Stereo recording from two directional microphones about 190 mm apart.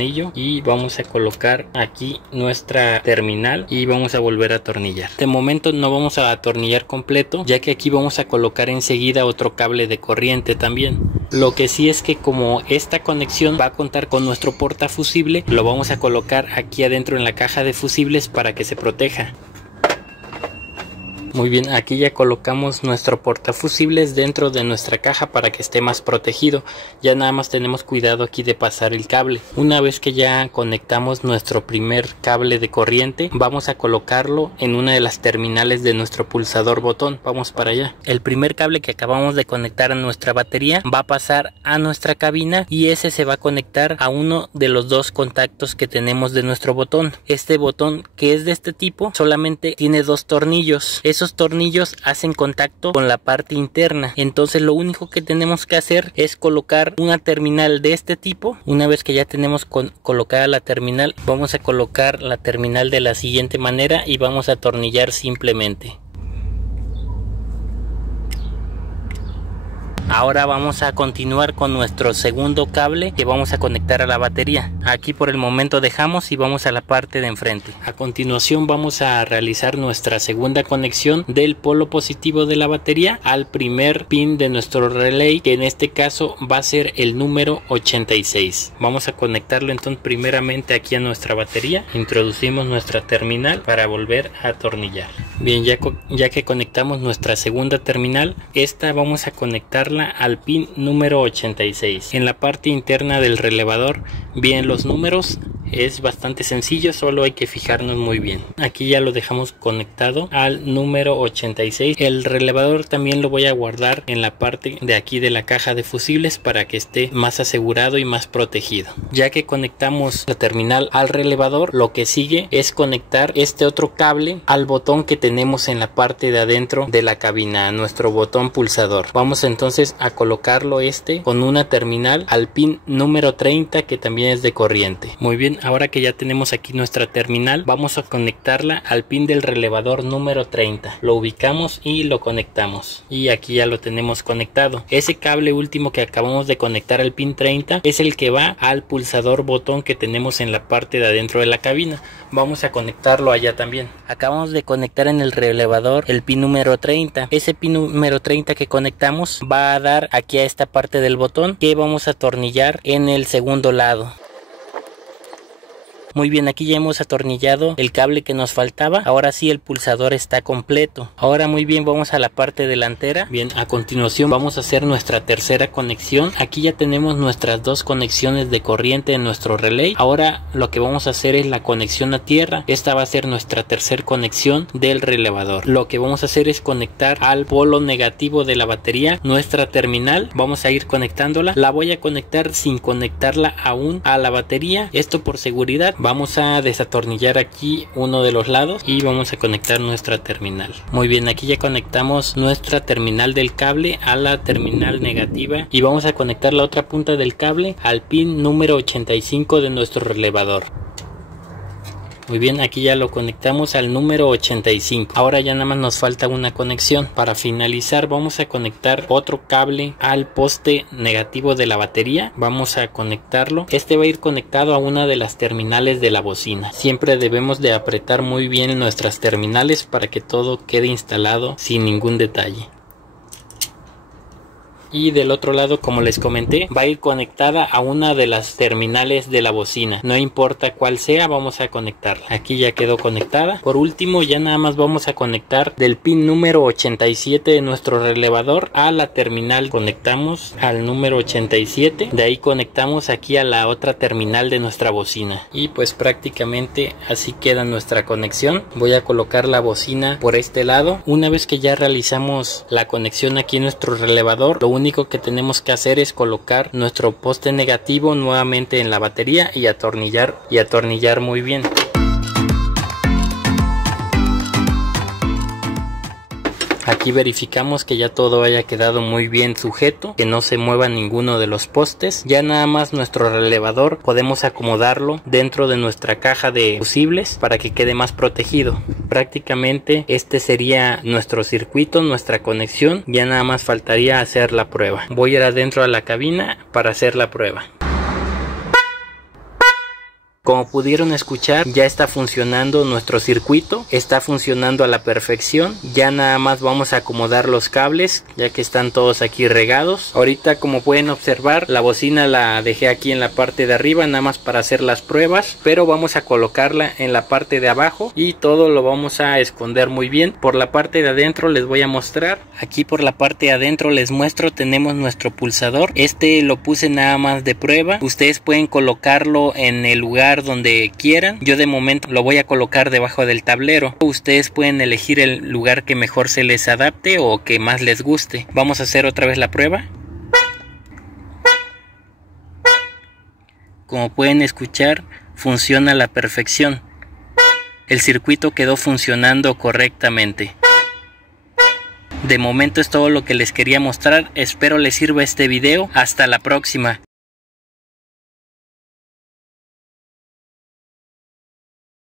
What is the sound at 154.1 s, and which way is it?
Speech, 25° right (ahead or behind).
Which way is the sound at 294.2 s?
10° left (ahead or behind).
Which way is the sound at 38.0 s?
20° right (ahead or behind).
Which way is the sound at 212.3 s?
35° left (ahead or behind).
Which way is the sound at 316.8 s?
10° left (ahead or behind).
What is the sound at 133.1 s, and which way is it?
Speech, 25° left (ahead or behind).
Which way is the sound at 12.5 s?
35° left (ahead or behind).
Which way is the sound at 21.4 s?
20° left (ahead or behind).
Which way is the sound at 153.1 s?
15° left (ahead or behind).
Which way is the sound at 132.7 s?
10° left (ahead or behind).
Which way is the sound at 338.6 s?
Centre (ahead or behind).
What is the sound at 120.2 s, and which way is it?
Speech, 30° left (ahead or behind).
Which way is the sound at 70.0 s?
25° right (ahead or behind).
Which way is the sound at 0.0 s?
40° left (ahead or behind).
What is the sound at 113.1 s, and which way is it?
Speech, 35° left (ahead or behind).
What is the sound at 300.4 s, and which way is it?
Speech, 10° left (ahead or behind).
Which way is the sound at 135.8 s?
45° left (ahead or behind).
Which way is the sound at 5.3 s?
40° left (ahead or behind).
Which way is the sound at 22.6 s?
15° left (ahead or behind).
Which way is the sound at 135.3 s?
45° left (ahead or behind).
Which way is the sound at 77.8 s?
40° left (ahead or behind).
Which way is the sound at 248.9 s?
35° left (ahead or behind).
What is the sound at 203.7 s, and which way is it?
Speech, 35° left (ahead or behind).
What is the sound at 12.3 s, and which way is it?
Speech, 20° left (ahead or behind).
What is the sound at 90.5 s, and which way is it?
Speech, 55° left (ahead or behind).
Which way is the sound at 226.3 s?
30° left (ahead or behind).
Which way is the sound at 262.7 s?
30° left (ahead or behind).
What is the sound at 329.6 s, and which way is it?
Speech, centre (ahead or behind).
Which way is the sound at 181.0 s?
30° left (ahead or behind).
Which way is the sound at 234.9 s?
30° left (ahead or behind).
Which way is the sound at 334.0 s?
Centre (ahead or behind).